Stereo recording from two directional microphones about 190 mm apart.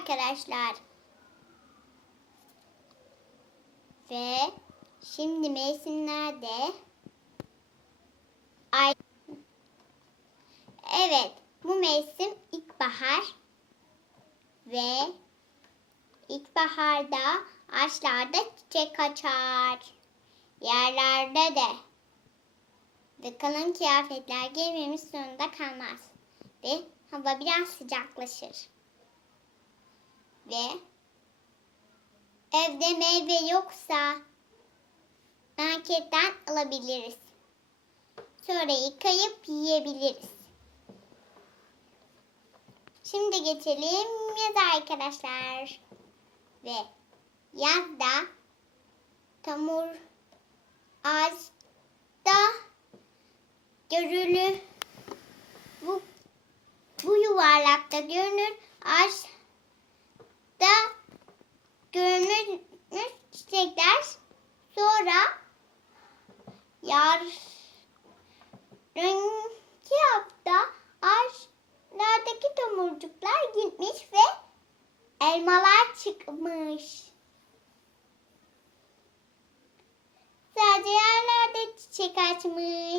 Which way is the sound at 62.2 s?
10° right (ahead or behind).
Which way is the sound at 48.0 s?
5° right (ahead or behind).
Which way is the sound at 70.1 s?
10° right (ahead or behind).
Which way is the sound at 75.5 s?
5° right (ahead or behind).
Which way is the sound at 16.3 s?
5° right (ahead or behind).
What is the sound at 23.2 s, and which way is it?
A child's voice, 5° right (ahead or behind).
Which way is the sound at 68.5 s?
10° left (ahead or behind).